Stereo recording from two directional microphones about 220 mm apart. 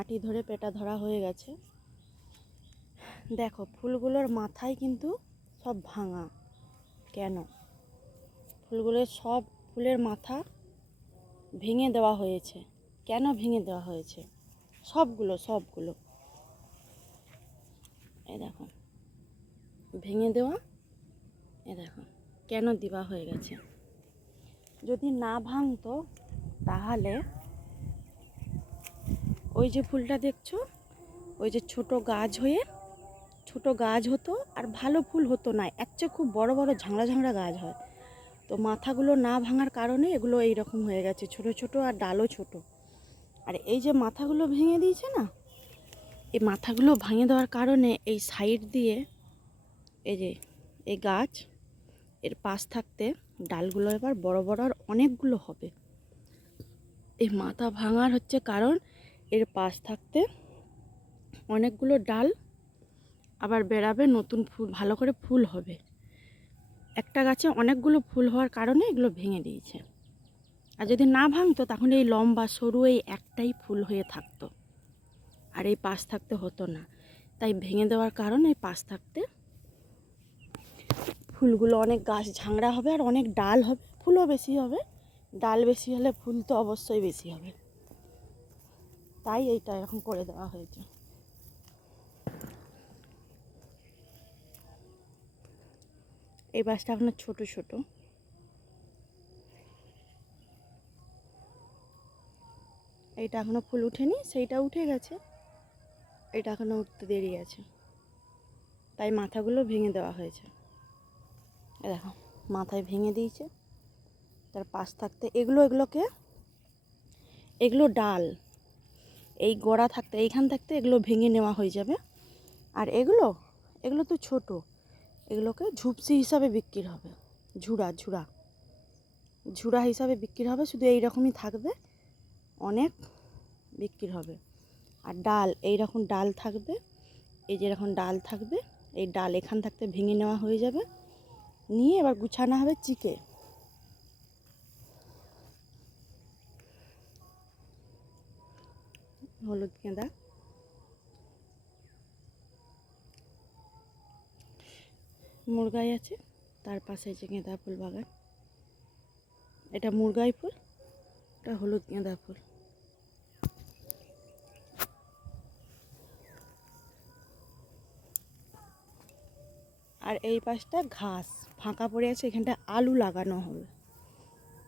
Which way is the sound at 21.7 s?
Centre (ahead or behind).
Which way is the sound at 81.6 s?
Centre (ahead or behind).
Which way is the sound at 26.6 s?
10° left (ahead or behind).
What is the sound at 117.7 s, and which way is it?
Speech, 5° right (ahead or behind).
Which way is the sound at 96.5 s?
10° left (ahead or behind).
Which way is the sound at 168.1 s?
40° left (ahead or behind).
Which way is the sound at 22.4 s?
Centre (ahead or behind).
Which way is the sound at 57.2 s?
Centre (ahead or behind).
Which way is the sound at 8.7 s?
Centre (ahead or behind).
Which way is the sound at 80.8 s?
20° right (ahead or behind).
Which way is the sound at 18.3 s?
Centre (ahead or behind).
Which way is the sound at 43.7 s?
5° left (ahead or behind).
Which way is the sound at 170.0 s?
Centre (ahead or behind).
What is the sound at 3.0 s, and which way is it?
Speech, 5° left (ahead or behind).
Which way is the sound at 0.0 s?
Centre (ahead or behind).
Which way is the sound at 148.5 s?
Centre (ahead or behind).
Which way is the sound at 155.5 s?
5° left (ahead or behind).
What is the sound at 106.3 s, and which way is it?
Speech, centre (ahead or behind).